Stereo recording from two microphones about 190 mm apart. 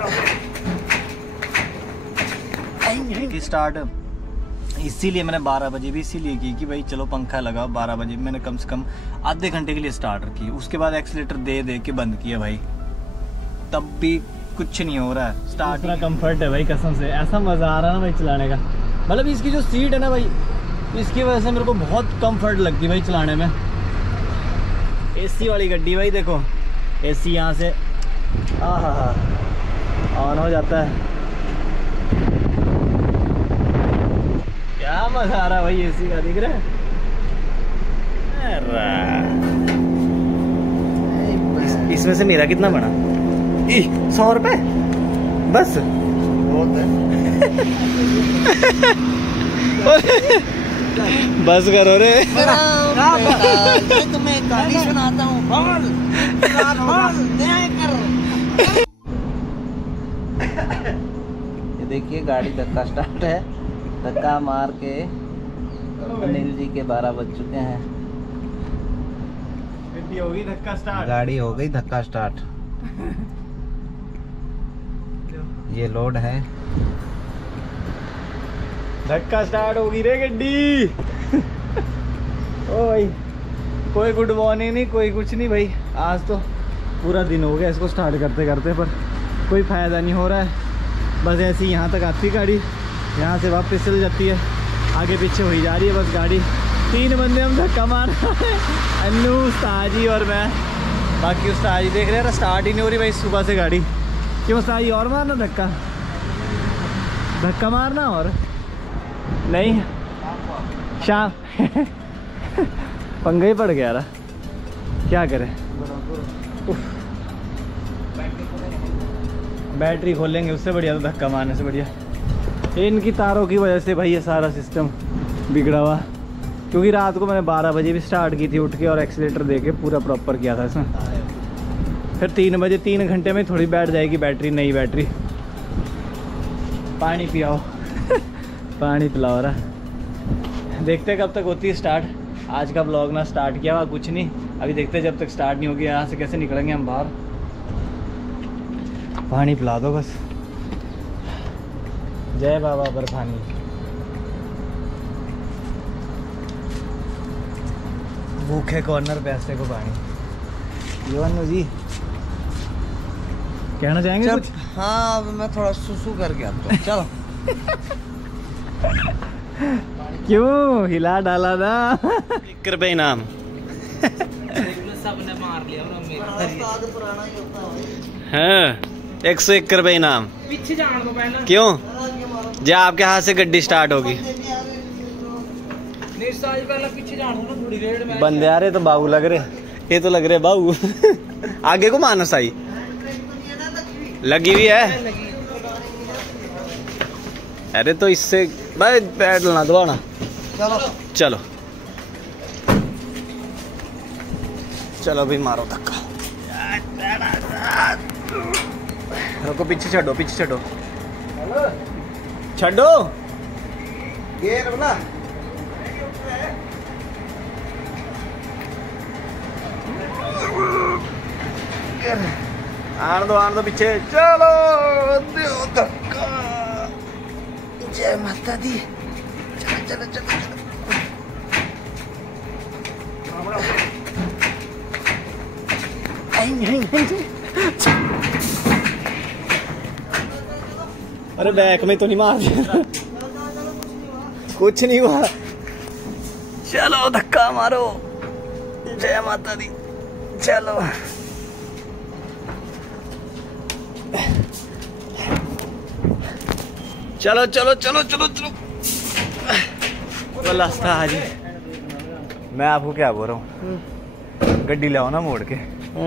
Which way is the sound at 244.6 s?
15° right (ahead or behind).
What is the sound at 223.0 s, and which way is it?
Speech, 5° right (ahead or behind).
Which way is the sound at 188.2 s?
25° right (ahead or behind).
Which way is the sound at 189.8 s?
15° left (ahead or behind).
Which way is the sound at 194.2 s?
Centre (ahead or behind).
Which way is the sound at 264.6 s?
10° left (ahead or behind).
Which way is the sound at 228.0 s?
20° right (ahead or behind).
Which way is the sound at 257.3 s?
Centre (ahead or behind).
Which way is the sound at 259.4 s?
5° left (ahead or behind).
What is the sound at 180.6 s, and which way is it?
A woman's voice, 60° left (ahead or behind).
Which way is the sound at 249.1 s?
10° left (ahead or behind).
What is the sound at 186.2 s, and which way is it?
Speech, 55° left (ahead or behind).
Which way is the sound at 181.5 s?
Centre (ahead or behind).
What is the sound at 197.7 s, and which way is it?
A man's voice, 15° left (ahead or behind).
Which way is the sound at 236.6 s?
15° right (ahead or behind).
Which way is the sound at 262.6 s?
10° left (ahead or behind).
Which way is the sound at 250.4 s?
Centre (ahead or behind).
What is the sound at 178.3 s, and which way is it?
A man's voice, centre (ahead or behind).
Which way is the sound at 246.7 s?
5° left (ahead or behind).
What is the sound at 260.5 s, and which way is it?
Speech, centre (ahead or behind).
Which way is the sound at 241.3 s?
35° right (ahead or behind).